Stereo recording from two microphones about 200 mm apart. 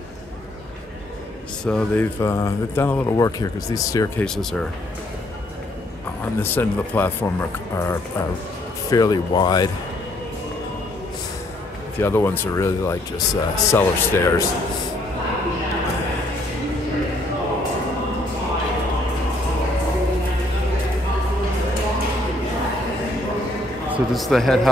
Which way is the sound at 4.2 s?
Centre (ahead or behind).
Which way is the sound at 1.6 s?
5° left (ahead or behind).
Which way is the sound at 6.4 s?
10° left (ahead or behind).